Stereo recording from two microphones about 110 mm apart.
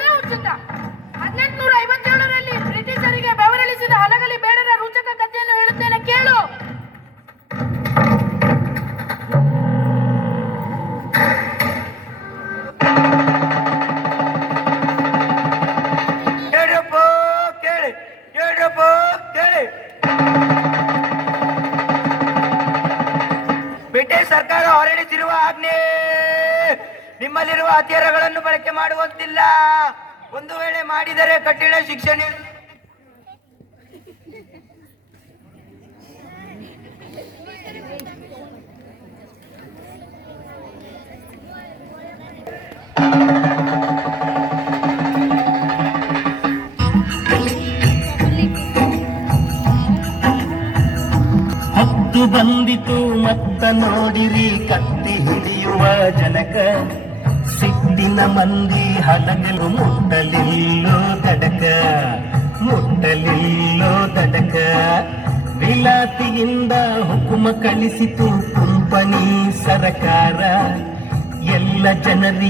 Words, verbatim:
ಹದಿನೆಂಟುನೂರ ಐವತ್ತೇಳರಲ್ಲಿ ಬ್ರಿಟಿಷರಿಗೆ ಬೆವರಳಿಸಿದ ಹಲಗಲಿ ಬೇಡರ ರೋಚಕ ಕಥೆಯನ್ನು ಹೇಳುತ್ತೇನೆ ಕೇಳು. ಬ್ರಿಟಿಷ್ ಸರ್ಕಾರ ಹೊರಡಿಸಿರುವ ಆಜ್ಞೆ, ನಿಮ್ಮಲ್ಲಿರುವ ಹತ್ಯಾರಗಳನ್ನು ಬಳಕೆ ಮಾಡುವಂತಿಲ್ಲ. ಒಂದು ವೇಳೆ ಮಾಡಿದರೆ ಕಠಿಣ ಶಿಕ್ಷೆ ನೀಡ. ಹತ್ತು ಬಂದಿತು ಮತ್ತ ನೋಡಿರಿ ಕತ್ತಿ ಹಿಡಿಯುವ ಜನಕ, ಸಿಟ್ಟಿನ ಮಂದಿ ಹಲಗಲು ಮುಟ್ಟಲಿಲ್ಲೋ ತಡಕ, ಮುಟ್ಟಲಿಲ್ಲೋ ತಡಕ. ವಿಲಾತಿಯಿಂದ ಹುಕುಮ ಕಳಿಸಿತು ಕಂಪನಿ ಸರಕಾರ, ಎಲ್ಲ ಜನರಿಗೆ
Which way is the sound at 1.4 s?
15° left (ahead or behind).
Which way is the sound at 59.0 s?
25° right (ahead or behind).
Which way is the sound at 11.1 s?
30° right (ahead or behind).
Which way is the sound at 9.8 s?
20° left (ahead or behind).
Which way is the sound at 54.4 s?
40° left (ahead or behind).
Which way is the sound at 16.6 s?
30° right (ahead or behind).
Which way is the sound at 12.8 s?
30° right (ahead or behind).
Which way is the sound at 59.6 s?
35° left (ahead or behind).